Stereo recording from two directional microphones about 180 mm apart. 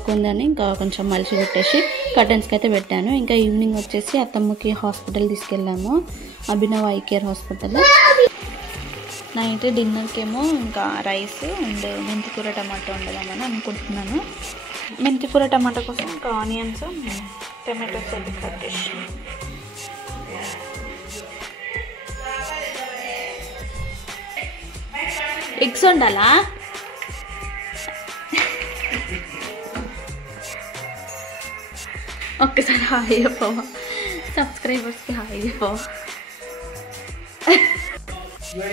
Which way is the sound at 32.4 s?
35° left (ahead or behind).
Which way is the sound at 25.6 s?
30° left (ahead or behind).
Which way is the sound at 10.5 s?
15° left (ahead or behind).